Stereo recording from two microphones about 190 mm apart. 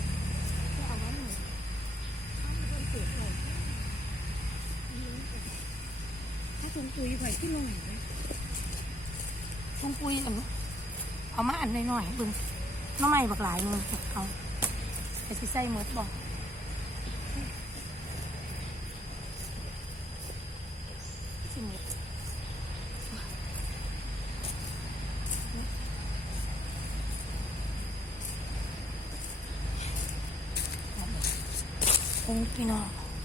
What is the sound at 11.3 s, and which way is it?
Speech, centre (ahead or behind).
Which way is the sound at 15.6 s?
10° right (ahead or behind).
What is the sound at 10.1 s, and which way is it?
Speech, 25° left (ahead or behind).